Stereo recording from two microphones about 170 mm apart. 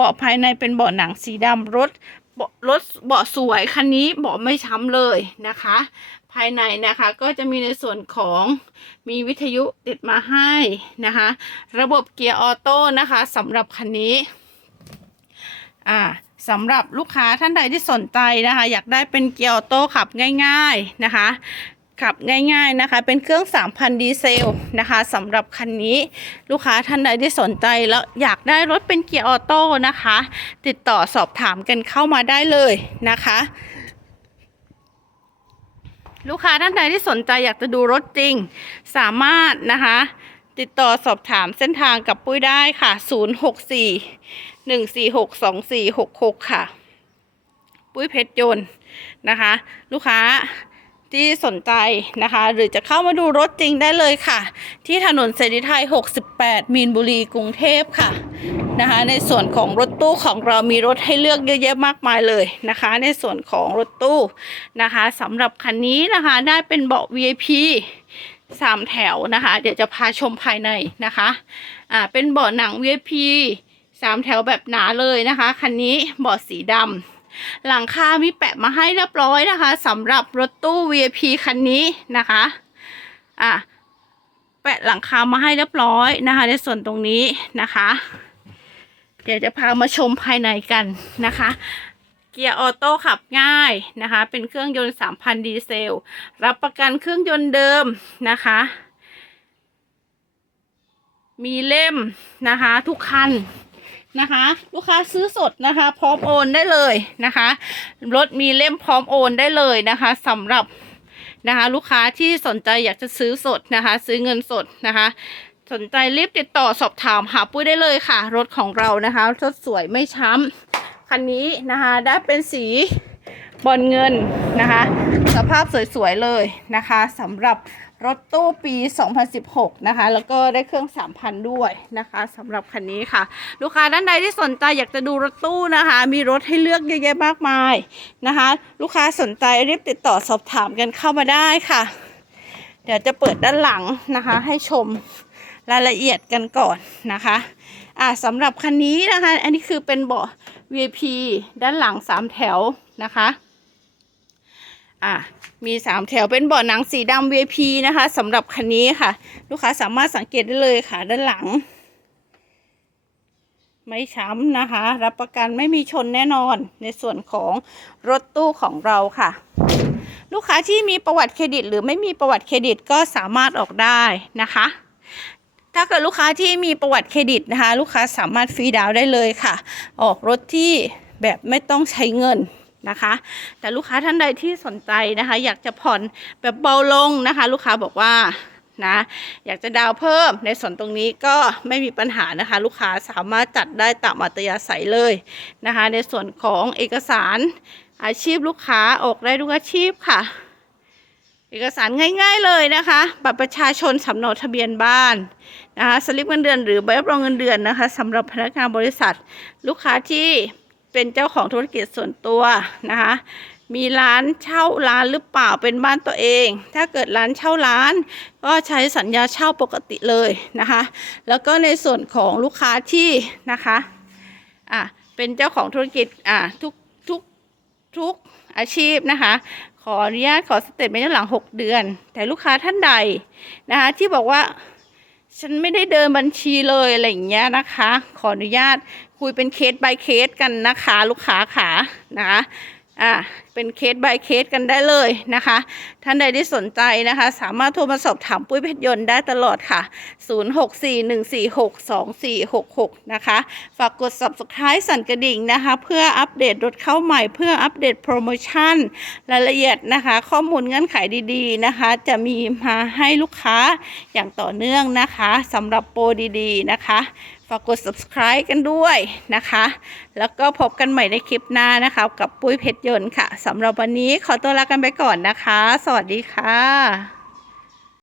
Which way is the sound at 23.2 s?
20° right (ahead or behind).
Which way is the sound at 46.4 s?
5° right (ahead or behind).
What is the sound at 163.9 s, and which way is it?
A woman's voice, 10° left (ahead or behind).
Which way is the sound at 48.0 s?
5° left (ahead or behind).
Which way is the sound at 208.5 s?
10° right (ahead or behind).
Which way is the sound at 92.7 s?
5° right (ahead or behind).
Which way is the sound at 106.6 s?
20° right (ahead or behind).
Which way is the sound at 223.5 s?
15° right (ahead or behind).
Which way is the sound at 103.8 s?
40° right (ahead or behind).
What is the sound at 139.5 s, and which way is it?
A woman's voice, 5° left (ahead or behind).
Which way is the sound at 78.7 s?
25° left (ahead or behind).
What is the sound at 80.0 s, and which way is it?
Speech, centre (ahead or behind).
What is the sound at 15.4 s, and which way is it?
A woman's voice, 25° left (ahead or behind).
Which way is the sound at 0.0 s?
15° right (ahead or behind).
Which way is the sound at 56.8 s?
25° left (ahead or behind).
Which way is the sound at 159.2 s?
Centre (ahead or behind).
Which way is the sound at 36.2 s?
5° right (ahead or behind).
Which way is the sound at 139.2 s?
20° left (ahead or behind).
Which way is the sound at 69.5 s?
10° right (ahead or behind).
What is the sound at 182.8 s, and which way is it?
Speech, 10° left (ahead or behind).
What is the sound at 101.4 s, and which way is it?
A woman's voice, 10° right (ahead or behind).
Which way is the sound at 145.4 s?
15° right (ahead or behind).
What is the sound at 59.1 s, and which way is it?
Speech, 10° left (ahead or behind).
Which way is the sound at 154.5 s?
5° left (ahead or behind).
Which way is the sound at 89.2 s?
10° left (ahead or behind).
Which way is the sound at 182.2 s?
25° left (ahead or behind).